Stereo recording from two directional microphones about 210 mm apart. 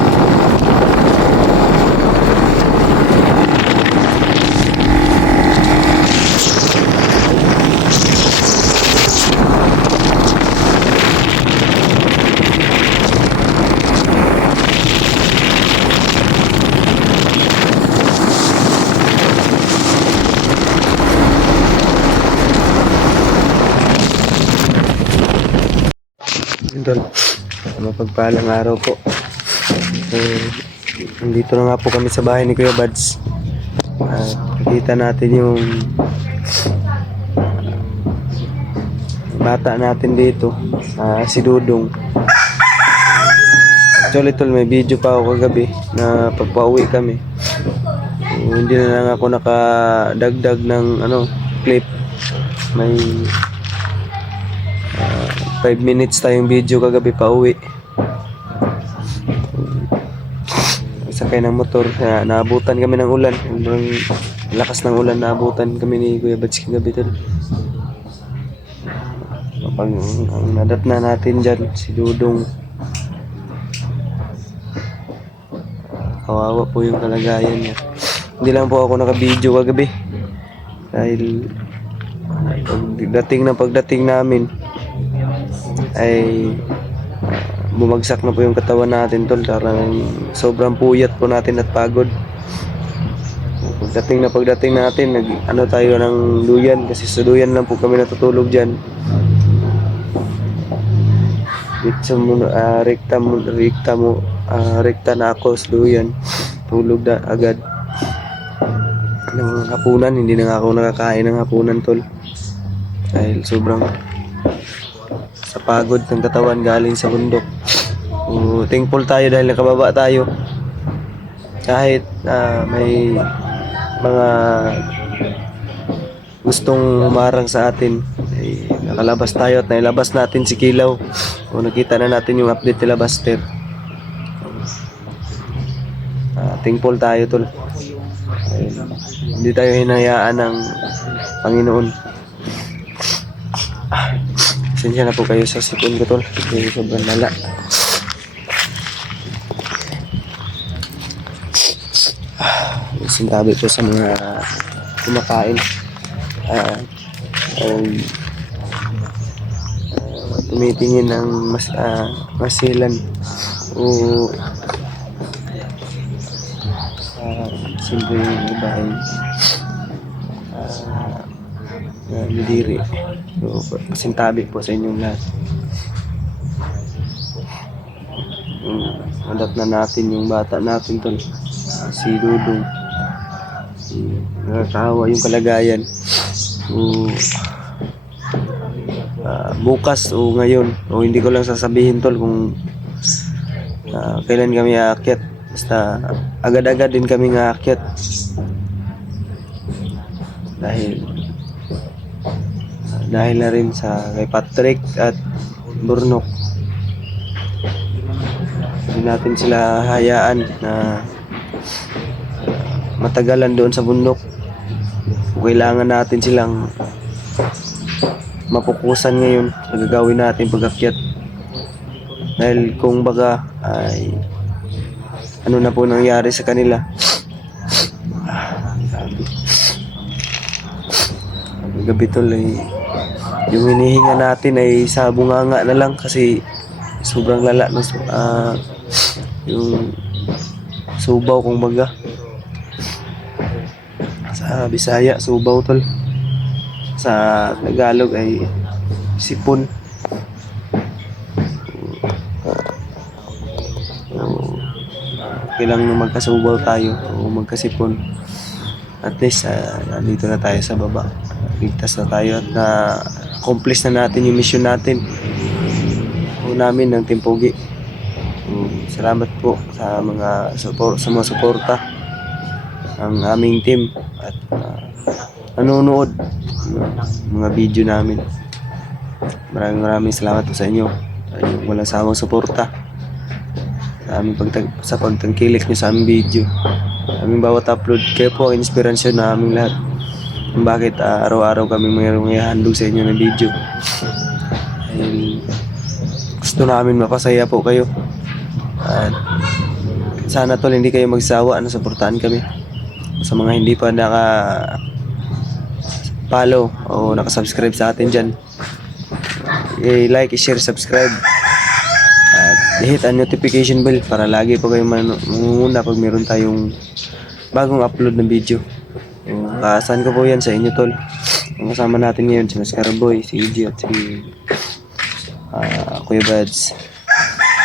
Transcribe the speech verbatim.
Mapagpalang araw po. Uh, nandito na nga po kami sa bahay ni Kuya Bads. Uh, kita natin yung bata natin dito, uh, si Dudong. Actually tol, may video pa ako kagabi na pagpauwi kami. Uh, hindi na lang ako nakadagdag ng ano clip. May five minutes tayong video kagabi pa uwi. Sakay ng motor, na, naabutan kami ng ulan. Ang lakas ng ulan, naabutan kami ni Kuya Bads kagabi tol. Kapag ang nadat na natin dyan, si Dudong. Kawawa po yung kalagayan niya. Hindi lang po ako naka-video kagabi. Dahil pagdating na pagdating namin ay uh, bumagsak na po yung katawan natin tol. Tarang sobrang puyat po natin at pagod. Pagdating na pagdating natin, nag ano tayo ng duyan, kasi sa duyan lang po kami natutulog dyan. Dito mo, uh, rekta mo, rekta mo, uh, rekta na ako sa duyan. Tulog na agad. Ng hapunan, hindi na ako nakakain ng hapunan tol. Dahil sobrang sa pagod ng katawan galing sa bundok. Uh, thankful tayo dahil nakababa tayo. Kahit uh, may mga gustong humarang sa atin, ay nakalabas tayo at nailabas natin si Kilaw. O nakita na natin yung update nila Buster. Uh, thankful tayo tol. Ay, hindi tayo hinayaan ng Panginoon. Sinsya na po kayo sa sipon ko tol, kasi sobrang lala. Sintabi po sa mga kumakain. Uh, um, uh, tumitingin ng mas, uh, masilan o uh, simple yung iba ay uh, uh, niliri. So, pasintabi po sa inyong lahat. Hmm, hanap na natin yung bata natin tol. Uh, si Dudong. Hmm, nakakahawa yung kalagayan. So, uh, bukas o ngayon o hindi ko lang sasabihin tol kung uh, kailan kami aakyat. Basta agad-agad din kami aakyat. Dahil uh, dahil na rin sa kay Patrick at Burnok. Hindi natin sila hayaan na matagalan doon sa bundok. Kailangan natin silang mapukusan ngayon sa gagawin natin pag-akyat. Dahil kung baga ay ano na po nangyari sa kanila. Gabi tol ay yung hinihinga natin ay sa bunganga na lang kasi sobrang lala ng uh, yung subaw kung baga sa Bisaya subaw tol, sa Tagalog ay sipon. So, kailangan na magkasubaw tayo o magkasipon. At least uh, nandito na tayo sa baba, ligtas na tayo at na accomplish na natin yung mission natin o namin ng Team Pogi. Um, salamat po sa mga support, sa mga suporta ang aming team at uh, nanonood ng mga video namin. Maraming maraming salamat po sa inyo, sa inyong walang sawang suporta sa aming pagtang sa pagtangkilik nyo sa aming video, aming bawat upload. Kayo po ang inspirasyon na aming lahat kung bakit uh, araw-araw kami mayroong ihandog sa inyo ng video. Dahil gusto namin mapasaya po kayo at sana tol hindi kayo magsawa na suportahan kami. Sa mga hindi pa naka follow o nakasubscribe sa atin dyan, i-like, i-share, subscribe at i-hit ang notification bell para lagi po kayo mangunguna pag meron tayong bagong upload ng video. Kaasahan ko po yan sa inyo tol. Ang kasama natin ngayon si Mascaraboy, si E J at si uh, Kuya Bads.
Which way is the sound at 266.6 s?
Centre (ahead or behind).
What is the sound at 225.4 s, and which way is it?
Speech, 5° left (ahead or behind).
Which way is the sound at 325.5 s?
5° left (ahead or behind).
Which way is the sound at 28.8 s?
10° right (ahead or behind).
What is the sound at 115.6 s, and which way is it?
Speech, 5° right (ahead or behind).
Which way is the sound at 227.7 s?
5° left (ahead or behind).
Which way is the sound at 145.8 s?
Centre (ahead or behind).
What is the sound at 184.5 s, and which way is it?
Speech, 5° left (ahead or behind).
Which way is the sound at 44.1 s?
5° left (ahead or behind).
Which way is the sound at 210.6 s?
5° left (ahead or behind).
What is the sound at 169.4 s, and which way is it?
Music, 5° left (ahead or behind).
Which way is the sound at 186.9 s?
5° left (ahead or behind).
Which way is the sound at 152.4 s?
15° right (ahead or behind).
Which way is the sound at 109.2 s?
Centre (ahead or behind).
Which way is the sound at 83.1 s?
Centre (ahead or behind).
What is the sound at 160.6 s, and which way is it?
Speech, 5° left (ahead or behind).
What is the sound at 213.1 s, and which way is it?
Speech, 5° left (ahead or behind).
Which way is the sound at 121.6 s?
Centre (ahead or behind).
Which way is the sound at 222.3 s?
5° left (ahead or behind).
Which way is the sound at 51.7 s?
5° left (ahead or behind).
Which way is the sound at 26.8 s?
5° left (ahead or behind).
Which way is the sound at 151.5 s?
40° right (ahead or behind).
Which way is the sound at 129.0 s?
Centre (ahead or behind).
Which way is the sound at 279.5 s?
Centre (ahead or behind).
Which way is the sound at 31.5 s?
Centre (ahead or behind).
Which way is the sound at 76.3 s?
5° right (ahead or behind).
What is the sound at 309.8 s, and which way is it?
Speech, 5° left (ahead or behind).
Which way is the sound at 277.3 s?
Centre (ahead or behind).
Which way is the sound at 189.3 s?
5° left (ahead or behind).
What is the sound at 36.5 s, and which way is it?
Music, 10° left (ahead or behind).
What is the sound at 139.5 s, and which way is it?
Speech, centre (ahead or behind).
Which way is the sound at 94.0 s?
Centre (ahead or behind).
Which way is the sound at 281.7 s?
5° left (ahead or behind).